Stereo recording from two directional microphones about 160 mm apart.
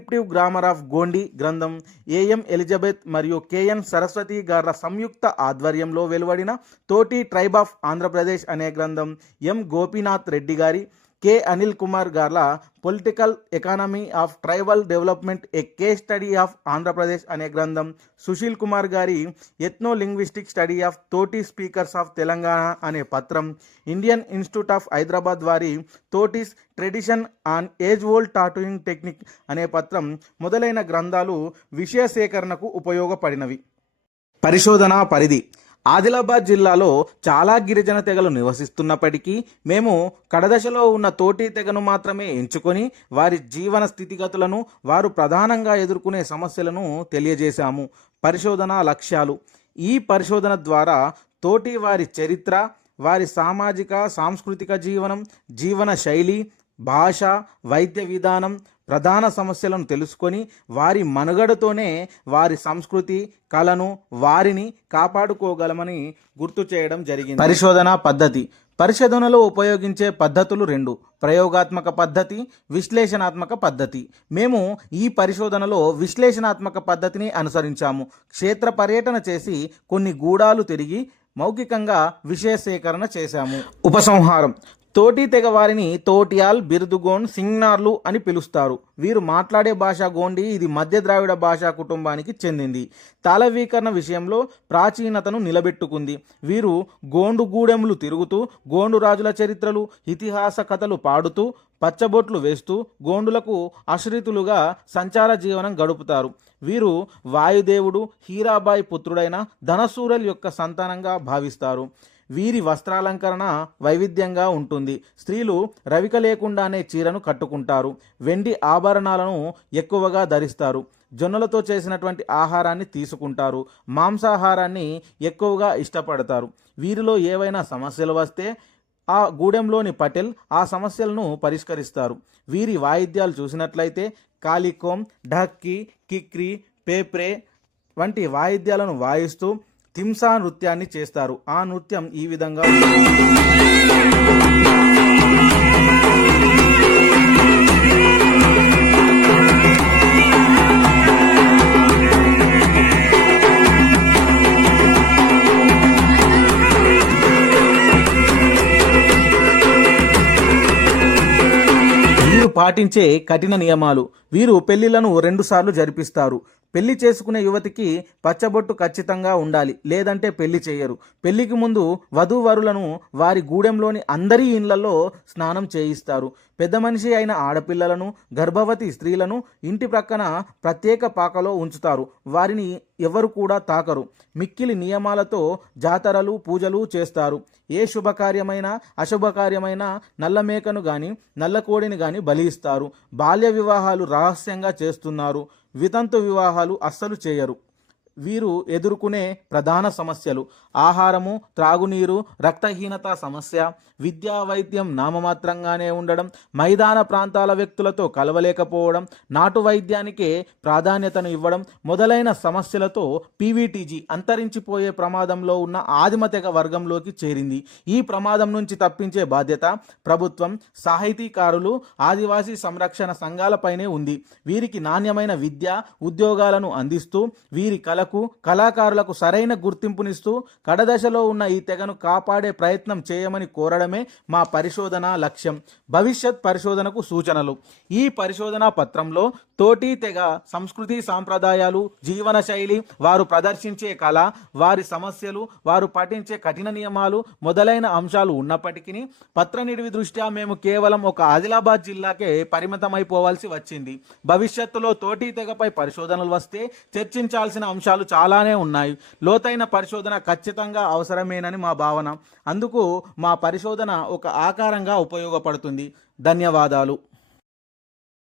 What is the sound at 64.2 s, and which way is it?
Speech, 40° left (ahead or behind).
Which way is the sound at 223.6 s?
35° left (ahead or behind).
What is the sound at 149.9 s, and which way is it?
Music, 35° left (ahead or behind).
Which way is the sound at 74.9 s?
20° left (ahead or behind).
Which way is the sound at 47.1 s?
35° left (ahead or behind).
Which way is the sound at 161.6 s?
40° left (ahead or behind).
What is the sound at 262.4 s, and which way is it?
Speech, 20° left (ahead or behind).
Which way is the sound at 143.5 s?
80° left.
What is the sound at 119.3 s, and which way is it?
Speech, 10° left (ahead or behind).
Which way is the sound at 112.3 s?
25° left (ahead or behind).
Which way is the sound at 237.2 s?
45° left (ahead or behind).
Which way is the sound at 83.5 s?
40° left (ahead or behind).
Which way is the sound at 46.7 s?
15° left (ahead or behind).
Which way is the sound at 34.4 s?
25° left (ahead or behind).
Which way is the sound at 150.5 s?
10° left (ahead or behind).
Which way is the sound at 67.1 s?
35° left (ahead or behind).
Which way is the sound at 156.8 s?
65° left (ahead or behind).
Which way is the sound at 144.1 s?
40° left (ahead or behind).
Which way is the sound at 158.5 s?
55° left (ahead or behind).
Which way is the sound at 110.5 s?
20° left (ahead or behind).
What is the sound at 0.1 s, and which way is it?
Speech, 25° left (ahead or behind).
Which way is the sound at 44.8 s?
30° left (ahead or behind).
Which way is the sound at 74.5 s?
Centre (ahead or behind).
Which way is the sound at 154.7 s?
30° left (ahead or behind).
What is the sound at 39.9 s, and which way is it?
Speech, 15° left (ahead or behind).